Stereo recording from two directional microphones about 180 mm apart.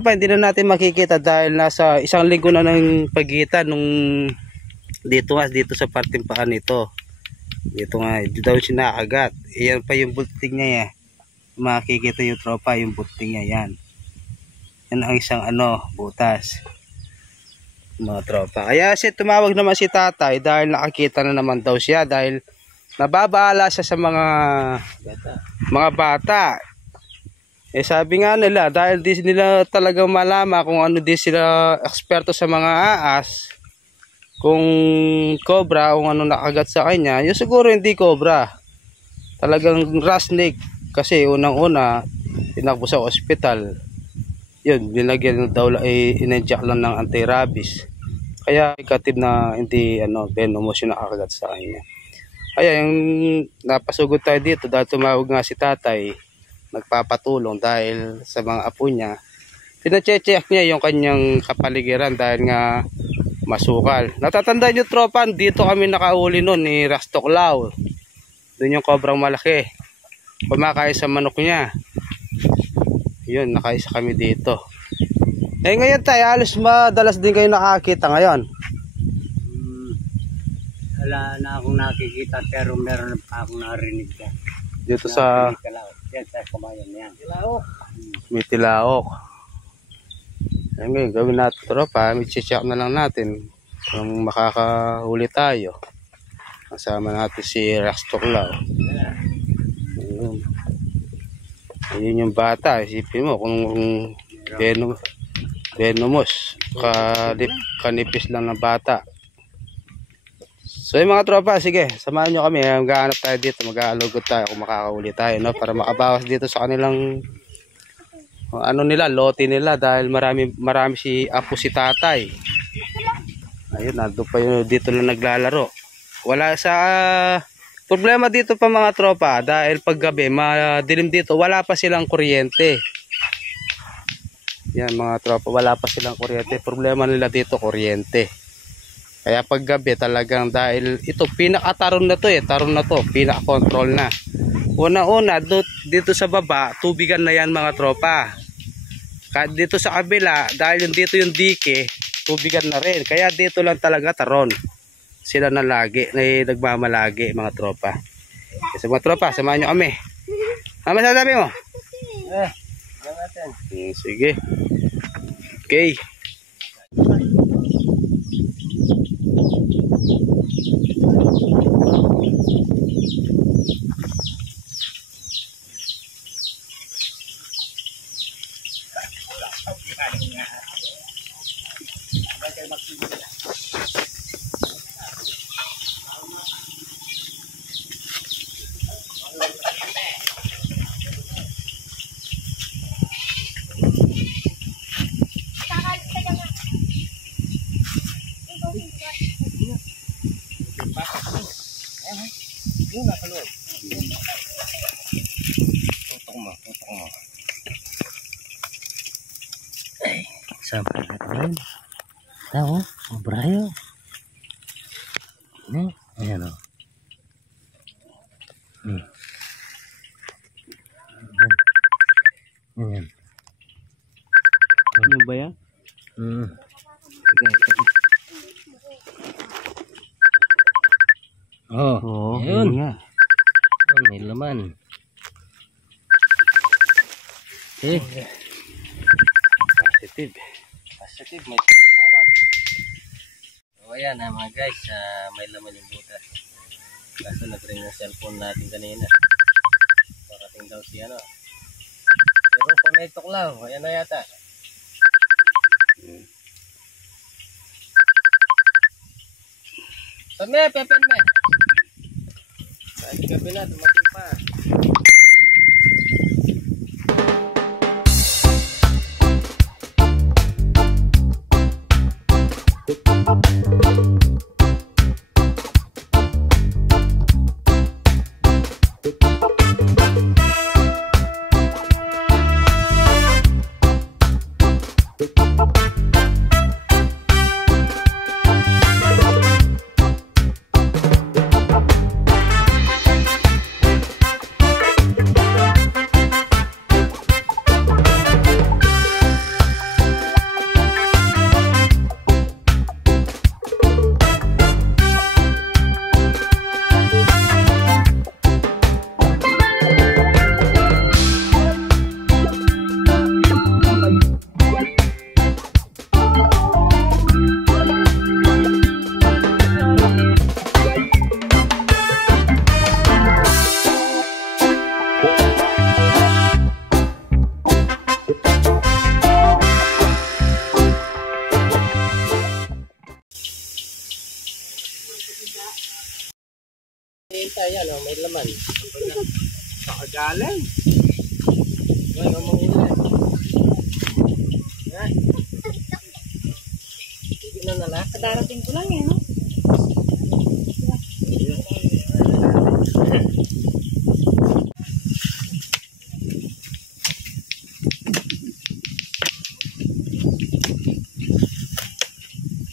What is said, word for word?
Hindi na natin makikita dahil nasa isang linggo na ng pagitan nung dito nga, dito sa parting paan nito. Dito nga, dito daw sinakagat. Iyan pa yung bulting niya. Eh. Makikita yung tropa, yung bulting niya yan. Yan ang isang ano, butas. Mga tropa. Kaya si tumawag naman si tatay dahil nakakita na naman daw siya dahil nababaala siya sa mga bata. Mga bata. Eh sabi nga nila, dahil di nila talaga malama kung ano di sila eksperto sa mga aas, kung cobra, kung ano nakagat sa kanya, yung siguro hindi cobra. Talagang rat snake. Kasi unang-una, tinakbo sa ospital. Yun, binagyan daw, eh, in-inject lang ng anti-rabies. Kaya negative na hindi ano, venomous yung nakagat sa kanya. Kaya yung napasugod tayo dito dahil tumawag nga si tatay, nagpapatulong dahil sa mga apo niya. Pinachecheck niya yung kanyang kapaligiran dahil nga masukal. Natatandaan nyo tropa, dito kami nakahuli nun ni Rastoklaw. Doon yung kobrang malaki. Kumakain sa manok niya. Yun, nakaisa kami dito. Eh ngayon tayo, halos madalas din kayo nakakita ngayon. Hmm, wala na akong nakikita pero meron pa akong narinig dyan. Dito sa... Yan sa kumayan yan. Tilaok. May tilaok. Eh ngayon, gawin natin tropa. May check na lang natin kung makakahuli tayo. Kasama natin si Rastoklaw. Ayun. Ayun yung bata. Isipin mo kung venom, venomous. Kanip, kanipis lang ng bata. So yung mga tropa, sige, samahan nyo kami. Maghahanap tayo dito, mag-aalugod tayo kung makakahuli tayo, no? Para makabawas dito sa kanilang ano nila, lote nila dahil marami marami si apo si tatay. Ayun, nando pa yun, dito lang naglalaro. Wala sa problema dito pa mga tropa dahil paggabi, madilim dito, wala pa silang kuryente. Yan mga tropa, wala pa silang kuryente. Problema nila dito, kuryente. Kaya paggabi talagang dahil ito pinaka-taron na to eh, taron na to, pinaka-control na. Una-una dito sa baba, tubigan na yan mga tropa. Kahit dito sa kabila, dahil yung dito yung dike, tubigan na rin. Kaya dito lang talaga taron. Sila na lagi, na nagmamalagi mga tropa. Kasi mga tropa, samahan nyo kami. Ano masasabi mo? Eh, hmm, sige. Okay. Yun na sa loob. Tutok mo, tutok mo. Ay, sampai natin. Tahu, brayo. Ini, ayan o. Hmm. Ayan. Ano ba yan? Hmm. Oh, oh, yun nga. Oh, may laman. Eh, positive. Positive, may tumatawag. So, ayan ha mga guys, uh, may laman yung butas. Kaso nag-ring yung cellphone natin kanina. Parating daw siya, no? Pero kung naituklaw, ayan na yata. Hmm. Sabi, pepen me. Kahit gabi na, dumating pa. Ayan o, may laman. Nakagaling. Ayan o, mangulit. Ayan. Hindi na nala. Padarating ko lang eh, no?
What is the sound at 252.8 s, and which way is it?
Speech, 15° right (ahead or behind).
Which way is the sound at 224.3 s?
55° left (ahead or behind).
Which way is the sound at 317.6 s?
Centre (ahead or behind).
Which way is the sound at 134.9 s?
5° left (ahead or behind).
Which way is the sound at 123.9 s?
5° right (ahead or behind).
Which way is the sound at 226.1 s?
10° right (ahead or behind).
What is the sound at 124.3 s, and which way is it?
Speech, 15° right (ahead or behind).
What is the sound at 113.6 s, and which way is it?
Speech, 10° left (ahead or behind).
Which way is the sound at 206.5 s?
30° right (ahead or behind).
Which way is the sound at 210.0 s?
30° right (ahead or behind).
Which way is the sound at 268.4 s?
Centre (ahead or behind).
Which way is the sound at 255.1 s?
55° left (ahead or behind).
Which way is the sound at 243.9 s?
20° right (ahead or behind).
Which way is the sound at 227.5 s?
50° left (ahead or behind).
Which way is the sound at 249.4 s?
50° left (ahead or behind).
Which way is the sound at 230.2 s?
55° left (ahead or behind).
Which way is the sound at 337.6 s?
40° left (ahead or behind).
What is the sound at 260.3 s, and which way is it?
Speech, 30° right (ahead or behind).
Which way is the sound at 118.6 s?
5° left (ahead or behind).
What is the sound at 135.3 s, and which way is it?
Speech, 10° right (ahead or behind).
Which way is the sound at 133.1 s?
60° right (ahead or behind).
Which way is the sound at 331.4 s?
Centre (ahead or behind).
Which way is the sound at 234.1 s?
10° right (ahead or behind).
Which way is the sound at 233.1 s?
55° left (ahead or behind).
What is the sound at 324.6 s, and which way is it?
Music, centre (ahead or behind).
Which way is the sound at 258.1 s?
50° left (ahead or behind).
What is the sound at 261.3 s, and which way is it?
Ringtone, 50° left (ahead or behind).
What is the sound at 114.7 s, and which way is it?
Speech, 5° right (ahead or behind).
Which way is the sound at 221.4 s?
50° left (ahead or behind).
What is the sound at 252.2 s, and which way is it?
Ringtone, 55° left (ahead or behind).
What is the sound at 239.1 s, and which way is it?
Ringtone, 50° left (ahead or behind).